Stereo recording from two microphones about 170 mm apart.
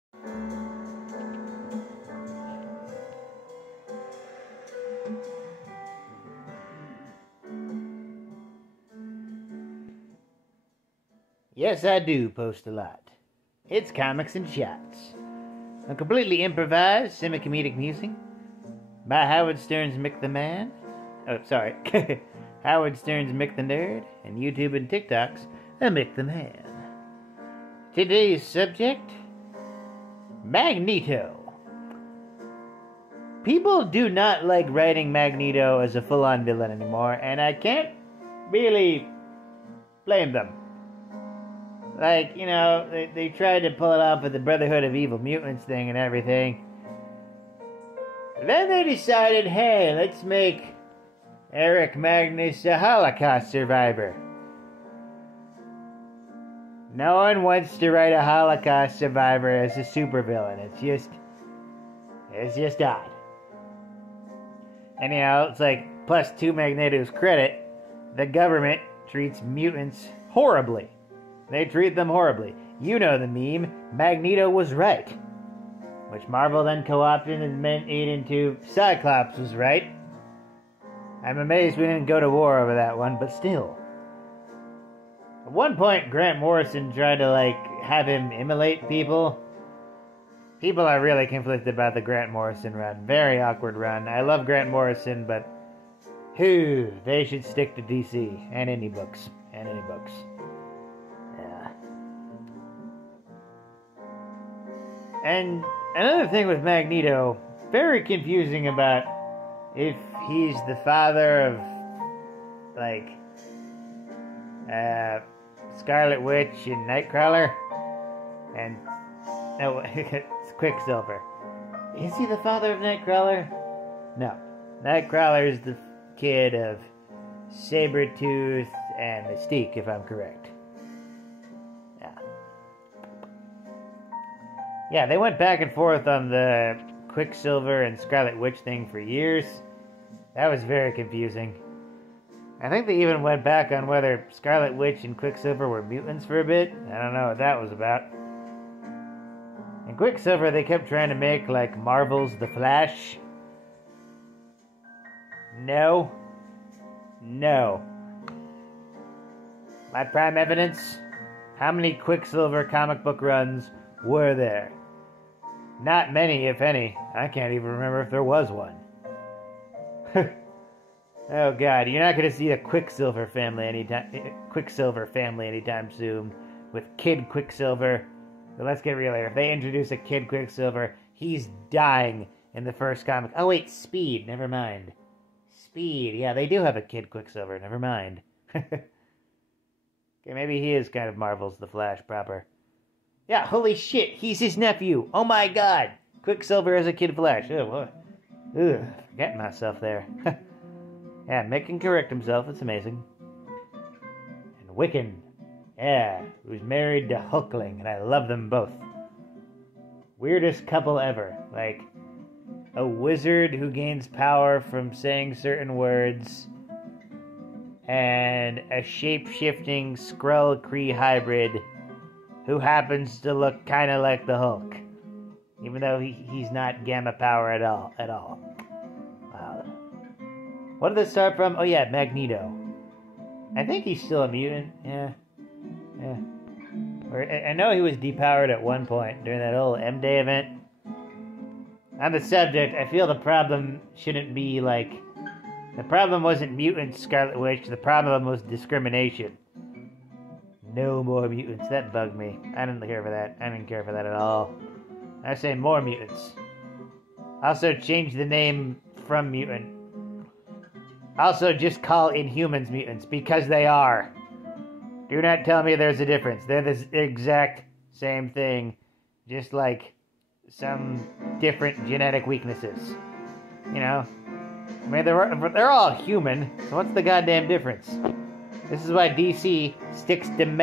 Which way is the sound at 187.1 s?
15° left (ahead or behind).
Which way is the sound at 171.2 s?
15° left (ahead or behind).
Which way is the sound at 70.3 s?
10° left (ahead or behind).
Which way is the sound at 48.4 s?
10° left (ahead or behind).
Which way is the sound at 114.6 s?
15° left (ahead or behind).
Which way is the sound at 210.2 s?
15° left (ahead or behind).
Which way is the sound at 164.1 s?
15° left (ahead or behind).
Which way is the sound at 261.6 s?
15° left (ahead or behind).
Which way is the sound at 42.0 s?
10° left (ahead or behind).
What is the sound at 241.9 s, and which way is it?
Speech, 10° left (ahead or behind).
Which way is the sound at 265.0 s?
15° left (ahead or behind).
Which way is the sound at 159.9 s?
15° left (ahead or behind).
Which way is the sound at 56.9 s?
10° left (ahead or behind).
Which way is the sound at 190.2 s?
10° left (ahead or behind).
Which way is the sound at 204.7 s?
15° left (ahead or behind).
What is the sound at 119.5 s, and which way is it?
Speech, 15° left (ahead or behind).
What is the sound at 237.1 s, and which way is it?
Speech, 15° left (ahead or behind).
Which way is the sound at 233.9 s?
20° left (ahead or behind).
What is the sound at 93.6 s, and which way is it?
Speech, 10° left (ahead or behind).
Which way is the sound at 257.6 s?
10° left (ahead or behind).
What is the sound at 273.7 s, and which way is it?
Speech, 15° left (ahead or behind).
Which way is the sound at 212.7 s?
15° left (ahead or behind).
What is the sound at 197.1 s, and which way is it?
Speech, 15° left (ahead or behind).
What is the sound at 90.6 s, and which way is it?
Speech, 15° left (ahead or behind).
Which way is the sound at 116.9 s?
10° left (ahead or behind).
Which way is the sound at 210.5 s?
20° left (ahead or behind).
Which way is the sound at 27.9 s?
5° left (ahead or behind).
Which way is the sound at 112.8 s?
15° left (ahead or behind).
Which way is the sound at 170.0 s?
15° left (ahead or behind).